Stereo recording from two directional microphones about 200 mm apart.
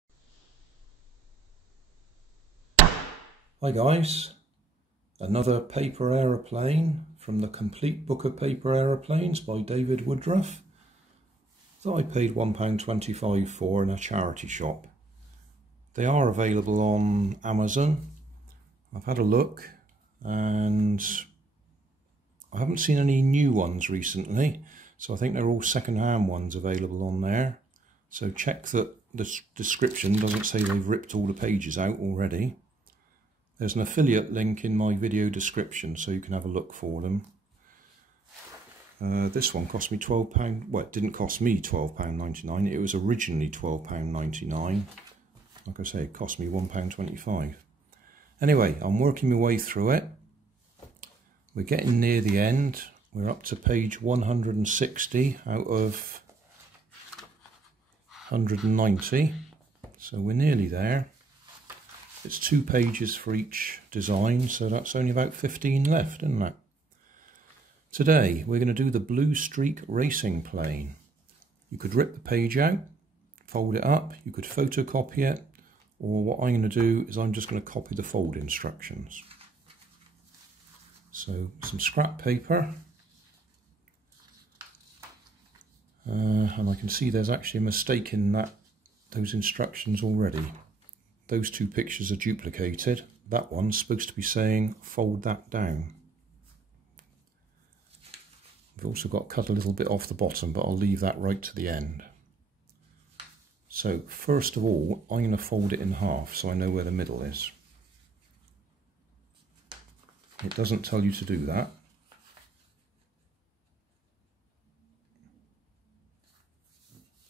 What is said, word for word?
Hi guys, another paper aeroplane from the Complete Book of Paper Aeroplanes by David Woodruff that I paid one pound twenty-five for in a charity shop. They are available on Amazon. I've had a look and I haven't seen any new ones recently, so I think they're all second-hand ones available on there. So check that the description doesn't say they've ripped all the pages out already. There's an affiliate link in my video description so you can have a look for them. Uh, this one cost me twelve pounds, well it didn't cost me twelve pounds ninety-nine, it was originally twelve pounds ninety-nine. Like I say, it cost me one pound twenty-five. Anyway, I'm working my way through it. We're getting near the end. We're up to page one hundred sixty out of one hundred ninety. So we're nearly there. It's two pages for each design, so that's only about fifteen left, isn't it? Today we're going to do the Blue Streak Racing Plane. You could rip the page out, fold it up, you could photocopy it, or what I'm going to do is I'm just going to copy the fold instructions. So some scrap paper, uh, and I can see there's actually a mistake in that those instructions already. Those two pictures are duplicated. That one's supposed to be saying fold that down. I've also got cut a little bit off the bottom, but I'll leave that right to the end. So first of all, I'm going to fold it in half so I know where the middle is. It doesn't tell you to do that.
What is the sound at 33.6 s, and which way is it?
Speech, 45° right (ahead or behind).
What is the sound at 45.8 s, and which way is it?
Speech, 45° right (ahead or behind).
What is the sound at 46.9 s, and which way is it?
Speech, 40° right (ahead or behind).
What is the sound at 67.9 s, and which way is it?
Speech, 45° right (ahead or behind).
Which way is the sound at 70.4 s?
45° right (ahead or behind).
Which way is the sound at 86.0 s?
45° right (ahead or behind).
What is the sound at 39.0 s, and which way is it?
Speech, 50° right (ahead or behind).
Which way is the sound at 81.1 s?
45° right (ahead or behind).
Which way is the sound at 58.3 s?
45° right (ahead or behind).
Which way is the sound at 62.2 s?
45° right (ahead or behind).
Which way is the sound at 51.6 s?
45° right (ahead or behind).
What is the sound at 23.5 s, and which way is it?
Speech, 40° right (ahead or behind).